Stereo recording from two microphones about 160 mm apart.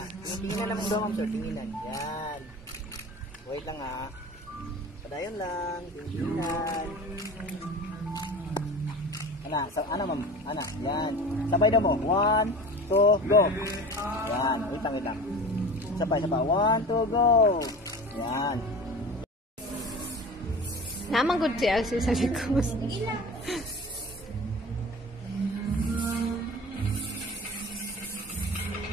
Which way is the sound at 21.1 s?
Centre (ahead or behind).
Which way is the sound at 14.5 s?
25° left (ahead or behind).